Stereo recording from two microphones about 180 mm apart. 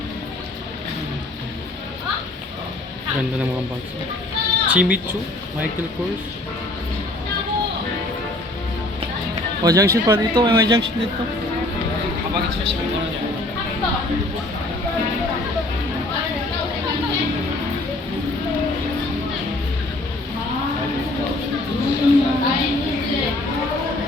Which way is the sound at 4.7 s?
5° right (ahead or behind).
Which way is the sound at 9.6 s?
15° right (ahead or behind).